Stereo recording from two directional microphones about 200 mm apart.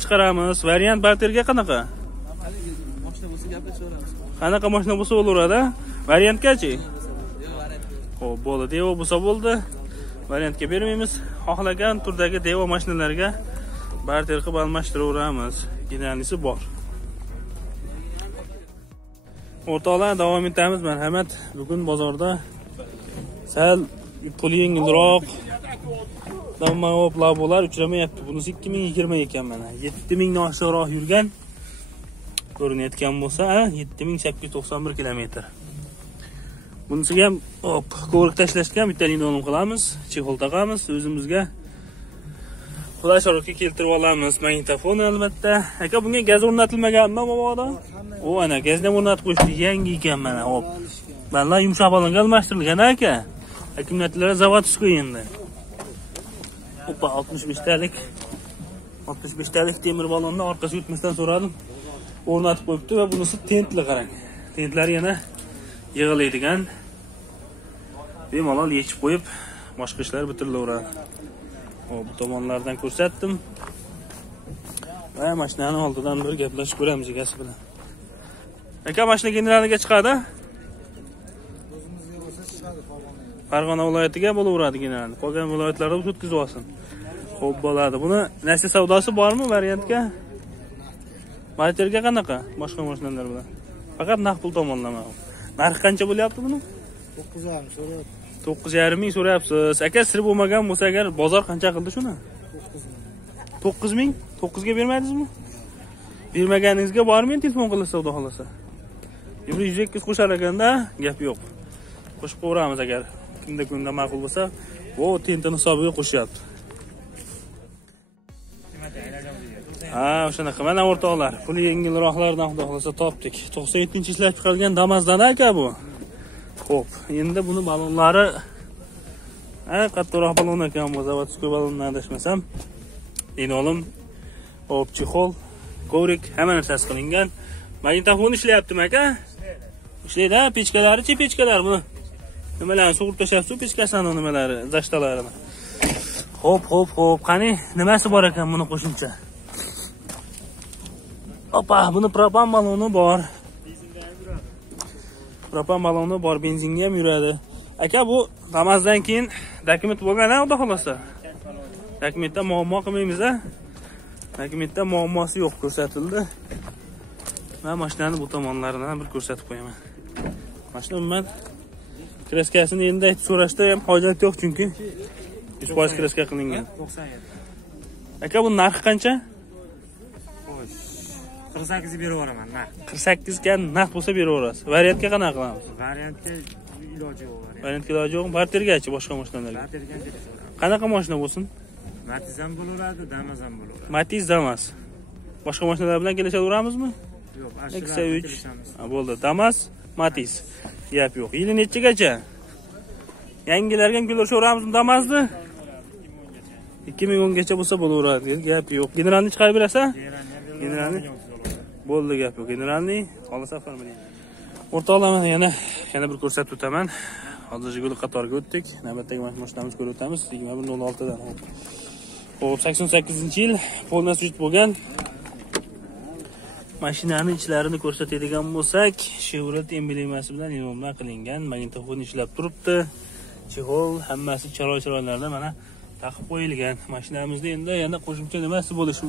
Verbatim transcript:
chiqaramiz. Variant barterga qanaqa? Mashina bo'lsa gaplashaveramiz. Qanaqa mashina bo'lsa bo'laveradi? Variantgachi? Xo'p, bo'ldi. Devo bo'lsa bo'ldi. Variantga bermaymiz. Xohlagan turdagi Devo mashinalarga barter qilib almashtiraveramiz. Generalisi bor. O'rtoqlar, davom etamiz. Marhamat. Bugun bozorda sal pul yengilroq dammaoblar uchramayapti. Bunisi ikki ming yigirma ekan mana. yetti ming dan oshiqroq yurgan ko'rinayotgan bo'lsa, yetti ming sakkiz yuz to'qson bir kilometr. Bunisiga ham hop, ko'rik tashlashgan, bittani do'nim qilamiz, chexol taqamiz, o'zimizga flash orqaga keltirib olamiz, magnitofon albatta. Aka, bunga gaz o'rnatilmaganmi mabodo? O, ana gazni ham o'rnatib qo'yishdi, yangi ekan mana, hop. Vallahi yumshoq balonga almashtirilgan aka. Akkumulyatorlar zavodskiy endi. Opa, oltmish besh talik. oltmish besh talik temir balonni orqasi yutmasdan so'radim. O'rnatib qo'yibdi va bunisi tentli qarang. Tentlar yana yig'iladigan. Bemalol yechib qo'yib, boshqa ishlar bitirilaveradi. Hop, bu tomonlardan ko'rsatdim. Va mashinani oldidan bir gaplashib ko'ramiz egasi bilan. Aka, mashina generaliga chiqadi? Farg'ona viloyatiga bo'laveradi generalni. Qolgan viloyatlarda o'tkazib olsin. Xo'p bo'ladi. Buni nasib savdosi bormi variantga? Barterga qanaqa? Boshqa mashinalar bilan. Faqat naqd pul tomonlama. Narxi qancha bo'lyapti buni? to'qqiz yarim so'rayapti. to'qqiz yarim ming so'rayapsiz. Aka, sir bo'lmagan bo'lsa agar bozor qancha qildi shuni? to'qqiz ming. to'qqiz ga bermadingizmi? Bermaganingizga bormang, telefon qilib savdo xolasa. yuz ikki qo'shar ekanda, gap yo'q. Qo'shib qo'yamiz agar kimda kunda ma'qul bo'lsa, bu tentin hisobiga qo'shyapti. Ha, o'shanaqa mana o'rtoqlar, pul yengilroqlardan xudo xolasa topdik. to'qson yettinchi ishlab chiqarilgan Damas'dan aka bu. Xo'p, endi buni balonlari ha, qattiqroq balon ekan bu, zavodskiy balondan adashmasam. Inolim, hop, chexol, kovrik, hamma narsasi qilingan. Magnitofon ishlayaptimi aka? Ishlaydi, pechkalari-chi, pechkalar buni. Nimalarni sug'urib tashlabsiz, pechkasini nimalari, zashtalarini. Hop, hop, hop, qani nimasi bor ekan buni qo'shimcha? Opa, buni propan baloni bor. Propan baloni bor, benzinga ham yuradi. Aka, bu Damas'dan keyin dokument bo'lgan-a, xudo xolasa. Dokumentda muammo qilmaymiz-a? Dokumentda muammosi yo'q ko'rsatildi. Men mashinani bu tomonlaridan bir ko'rsatib qo'yaman. Mashina umuman kraskasini endi aytib so'rashda ham hojat yo'q, chunki yuz foiz kraska qilingan. to'qson yetti. Aka, bu narxi qancha? Xo'sh, qirq sakkiz berib o'raman, naqd. qirq sakkiz ga naqd bo'lsa berib o'rasiz. Variantga qanaqa qilamiz? Variantga iloji yo'q. Variantga iloji yo'q. Bartergachi boshqa mashinalarga. Barterga beraveramiz. Qanaqa mashina bo'lsin? Matiz ham bo'laveradi, Damas ham bo'laveradi. Matiz, Damas. Boshqa mashinalar bilan kelishaveramizmi? Yo'q, X uch. Ha, bo'ldi. Damas, Matiz. Gap yo'q. Yili nechagacha? Yangilarga kelishaveramizmi Damasni? ikki ming o'n gacha bo'lsa bo'laveradi. Gap yo'q. Generalni chiqarib berasa? Generalni. Bo'ldi, gap yo'q. Generalni xohlasa farmang. O'rtoqlar, yana yana bir ko'rsatib o'taman. Hozir Jiguli qatoriga o'tdik. Navbatdagi mashinamizni ko'rib o'tamiz. yigirma bir nol olti dan. Hop, sakson sakkizinchi yil polna sujit bo'lgan. Mashinani ichlarini ko'rsatadigan bo'lsak, Chevrolet emblemasi bilan ilomlar qilingan, magnitofon ishlab turibdi. Chexol hammasi chiroy-chiroylarda mana taqib qo'yilgan. Mashinamizda endi yana qo'shimcha nimasi bo'lishi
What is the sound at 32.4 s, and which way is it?
Speech, 35° right (ahead or behind).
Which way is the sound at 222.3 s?
25° right (ahead or behind).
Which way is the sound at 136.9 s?
35° right (ahead or behind).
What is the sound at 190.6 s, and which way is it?
Speech, 10° right (ahead or behind).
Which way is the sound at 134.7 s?
15° right (ahead or behind).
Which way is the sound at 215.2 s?
25° right (ahead or behind).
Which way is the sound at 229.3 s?
40° right (ahead or behind).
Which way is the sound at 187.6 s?
Centre (ahead or behind).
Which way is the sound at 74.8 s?
15° left (ahead or behind).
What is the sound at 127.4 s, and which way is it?
Speech, 30° left (ahead or behind).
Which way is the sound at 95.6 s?
10° right (ahead or behind).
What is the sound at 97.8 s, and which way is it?
Speech, 50° left (ahead or behind).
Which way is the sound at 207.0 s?
10° right (ahead or behind).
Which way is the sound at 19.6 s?
Centre (ahead or behind).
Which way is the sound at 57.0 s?
20° left (ahead or behind).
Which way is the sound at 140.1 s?
30° right (ahead or behind).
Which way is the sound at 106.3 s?
Centre (ahead or behind).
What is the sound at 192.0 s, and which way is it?
A man's voice, 60° left (ahead or behind).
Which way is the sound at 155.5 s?
10° right (ahead or behind).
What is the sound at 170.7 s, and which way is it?
Speech, 20° right (ahead or behind).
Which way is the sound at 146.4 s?
15° left (ahead or behind).